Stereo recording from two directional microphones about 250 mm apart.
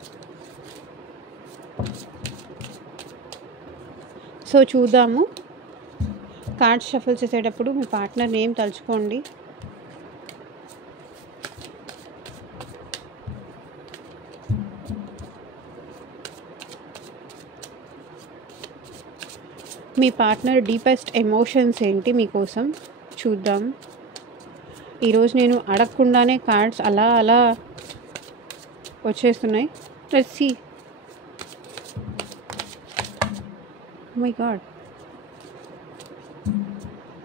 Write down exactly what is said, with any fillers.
So చూద్దాము. Card shuffle చేసేటప్పుడు మీ partner name తలుచుకోండి. మీ పార్ట్నర్ డీపెస్ట్ ఎమోషన్స్ ఏంటి మీకోసం చూద్దాం. ఈరోజు నేను అడగకుండానే కార్డ్స్ అలా అలా వచ్చేస్తున్నాయి. Let's see. My God,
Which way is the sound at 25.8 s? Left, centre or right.
Right.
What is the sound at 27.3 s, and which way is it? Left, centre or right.
Speech, right.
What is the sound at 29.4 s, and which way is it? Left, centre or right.
Speech, right.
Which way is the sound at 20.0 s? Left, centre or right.
Right.